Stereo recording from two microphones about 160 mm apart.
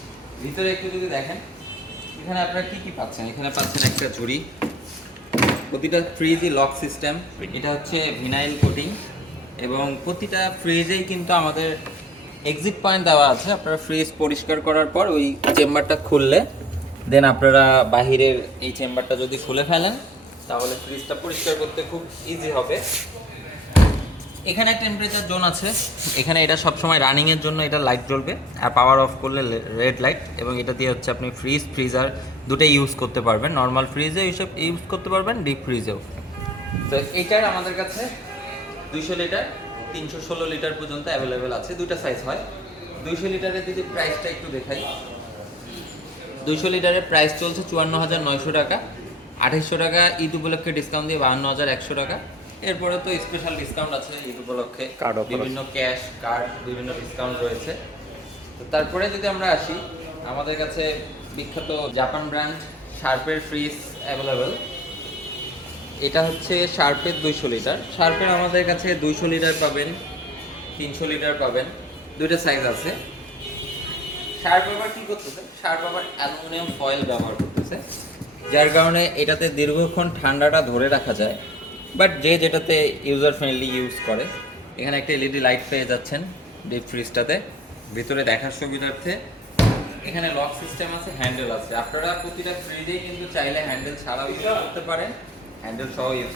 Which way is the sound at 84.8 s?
65° left (ahead or behind).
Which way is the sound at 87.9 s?
90° left.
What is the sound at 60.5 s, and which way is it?
A man's voice, 35° left (ahead or behind).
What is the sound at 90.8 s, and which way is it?
A man's voice, 50° left (ahead or behind).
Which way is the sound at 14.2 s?
10° left (ahead or behind).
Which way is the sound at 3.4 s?
50° left (ahead or behind).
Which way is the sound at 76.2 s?
35° left (ahead or behind).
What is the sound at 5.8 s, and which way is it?
Speech, 55° left (ahead or behind).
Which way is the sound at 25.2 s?
50° left (ahead or behind).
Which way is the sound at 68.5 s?
60° left (ahead or behind).